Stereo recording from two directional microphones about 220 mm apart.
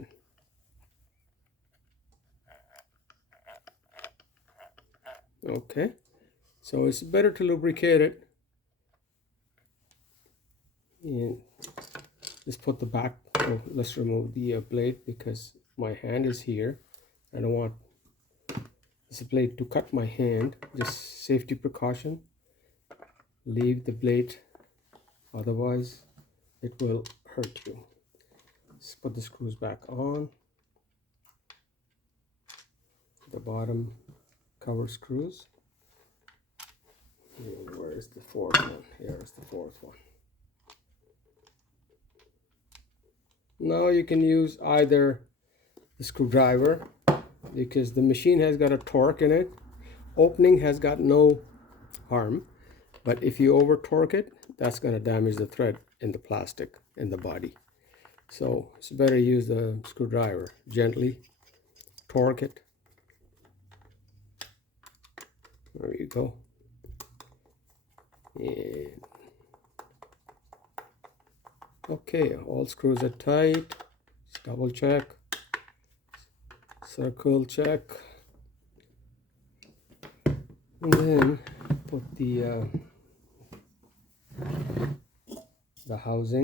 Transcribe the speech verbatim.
Okay, so it's better to lubricate it. And let's put the back, oh, let's remove the uh, blade because my hand is here. I don't want this blade to cut my hand. Just safety precaution. Leave the blade, otherwise it will hurt you. Let's put the screws back on. The bottom cover screws. And where is the fourth one? Here is the fourth one. Now you can use either the screwdriver because the machine has got a torque in it. Opening has got no harm, but if you over torque it, that's going to damage the thread in the plastic in the body. So it's better to use the screwdriver. Gently torque it. There you go. And okay, all screws are tight. Just double check. Circle check. And then put the uh, the housing.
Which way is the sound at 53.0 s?
50° left (ahead or behind).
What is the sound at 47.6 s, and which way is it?
Speech, 45° left (ahead or behind).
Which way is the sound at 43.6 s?
45° left (ahead or behind).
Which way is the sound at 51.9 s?
50° left (ahead or behind).